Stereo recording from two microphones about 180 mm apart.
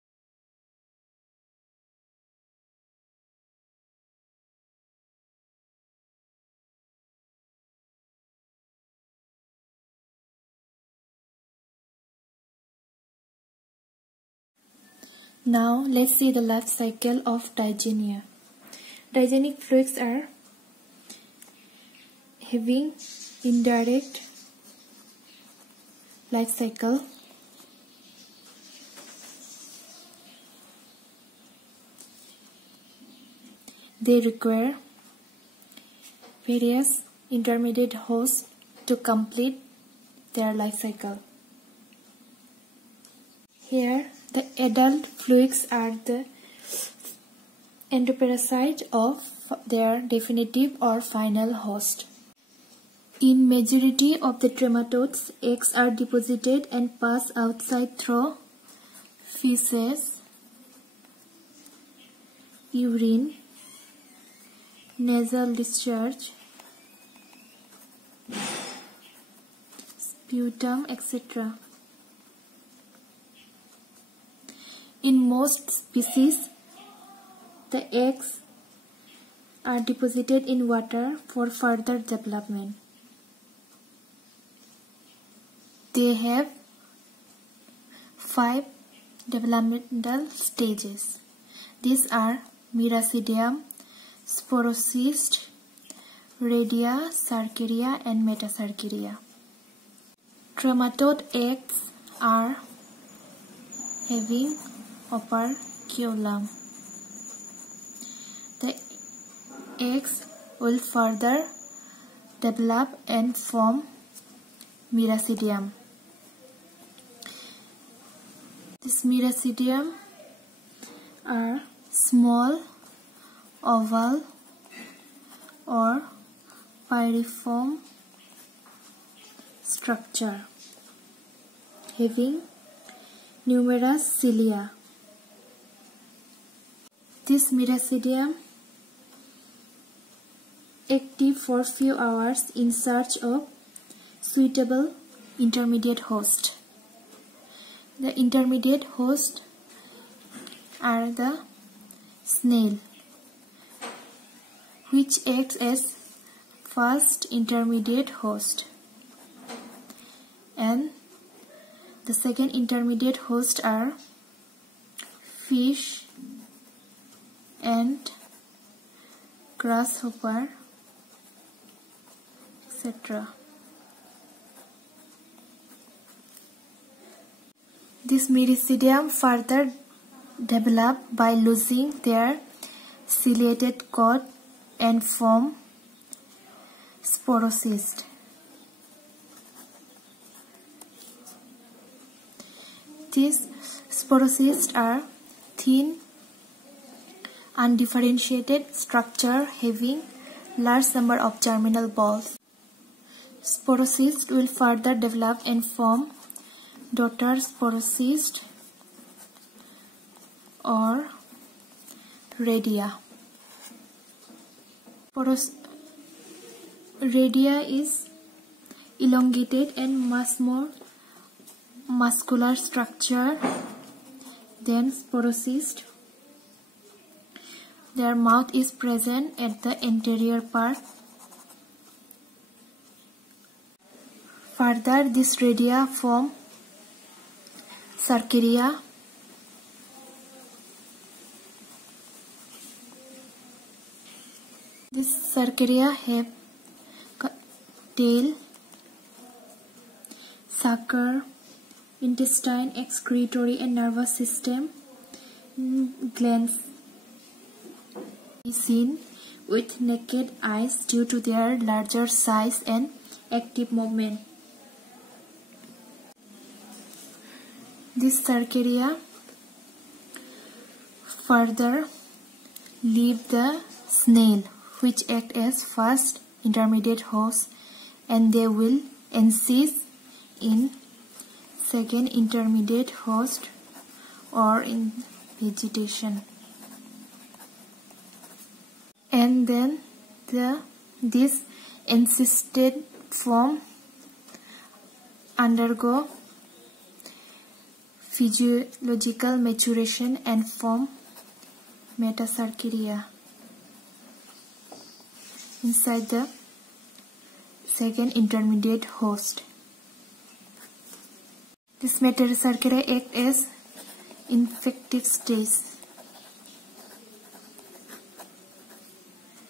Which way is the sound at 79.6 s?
25° right (ahead or behind).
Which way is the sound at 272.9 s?
25° right (ahead or behind).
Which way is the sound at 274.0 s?
20° right (ahead or behind).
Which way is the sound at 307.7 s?
20° right (ahead or behind).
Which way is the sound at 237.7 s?
15° right (ahead or behind).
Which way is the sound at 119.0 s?
20° right (ahead or behind).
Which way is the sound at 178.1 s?
15° right (ahead or behind).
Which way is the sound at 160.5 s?
25° right (ahead or behind).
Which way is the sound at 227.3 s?
25° right (ahead or behind).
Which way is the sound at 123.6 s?
20° right (ahead or behind).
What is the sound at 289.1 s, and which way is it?
A woman's voice, 15° right (ahead or behind).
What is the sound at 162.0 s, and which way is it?
Speech, 20° right (ahead or behind).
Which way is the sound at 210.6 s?
25° right (ahead or behind).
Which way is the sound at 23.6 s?
35° right (ahead or behind).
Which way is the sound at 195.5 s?
15° right (ahead or behind).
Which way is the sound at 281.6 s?
25° right (ahead or behind).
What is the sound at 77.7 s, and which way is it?
Speech, 25° right (ahead or behind).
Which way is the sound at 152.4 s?
20° right (ahead or behind).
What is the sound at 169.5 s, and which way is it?
Speech, 25° right (ahead or behind).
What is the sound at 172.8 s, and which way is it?
Speech, 25° right (ahead or behind).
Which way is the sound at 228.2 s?
25° right (ahead or behind).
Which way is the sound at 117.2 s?
20° right (ahead or behind).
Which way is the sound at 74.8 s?
25° right (ahead or behind).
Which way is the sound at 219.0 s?
25° right (ahead or behind).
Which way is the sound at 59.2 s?
30° right (ahead or behind).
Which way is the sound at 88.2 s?
20° right (ahead or behind).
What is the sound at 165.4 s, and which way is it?
Speech, 20° right (ahead or behind).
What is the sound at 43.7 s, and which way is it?
A woman's voice, 30° right (ahead or behind).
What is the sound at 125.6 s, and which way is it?
Speech, 20° right (ahead or behind).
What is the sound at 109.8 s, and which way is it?
Speech, 25° right (ahead or behind).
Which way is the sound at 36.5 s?
30° right (ahead or behind).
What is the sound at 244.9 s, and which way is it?
Speech, 20° right (ahead or behind).